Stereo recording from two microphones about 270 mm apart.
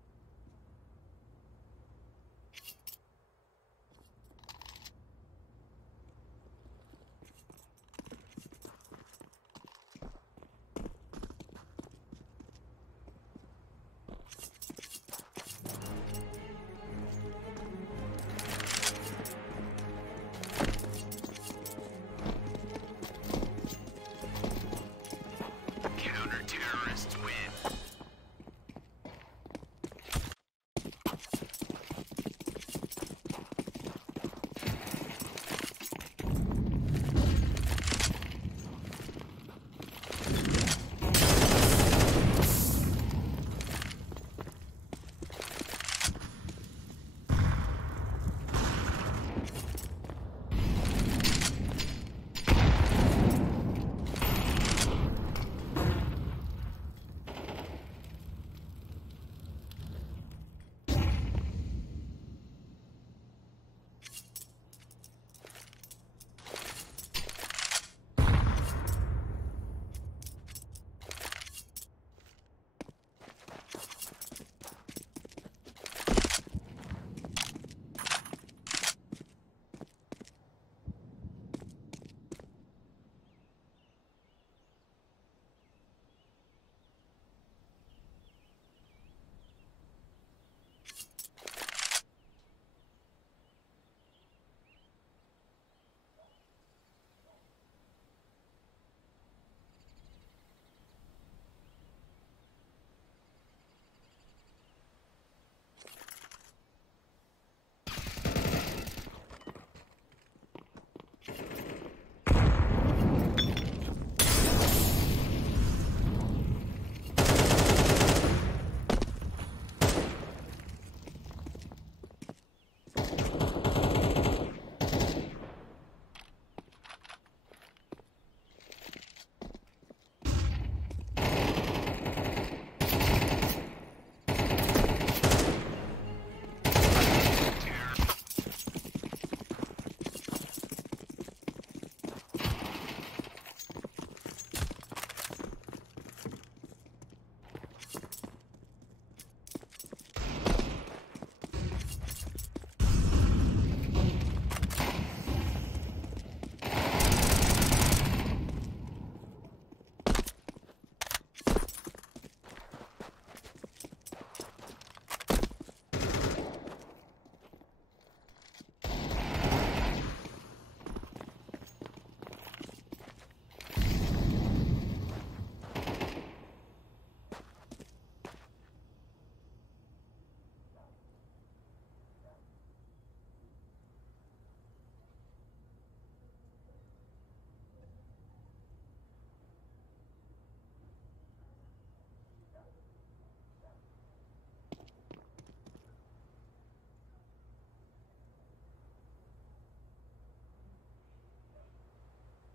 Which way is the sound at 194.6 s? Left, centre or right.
Right.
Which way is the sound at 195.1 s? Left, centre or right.
Right.